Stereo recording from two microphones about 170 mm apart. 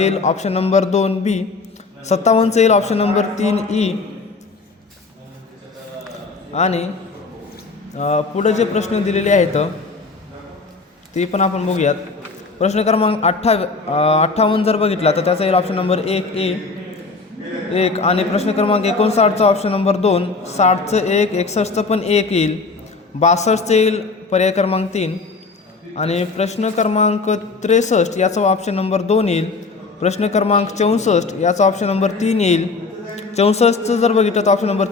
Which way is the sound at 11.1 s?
40° left (ahead or behind).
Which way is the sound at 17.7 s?
40° left (ahead or behind).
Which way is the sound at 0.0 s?
45° left (ahead or behind).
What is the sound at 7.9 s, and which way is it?
A man's voice, 45° left (ahead or behind).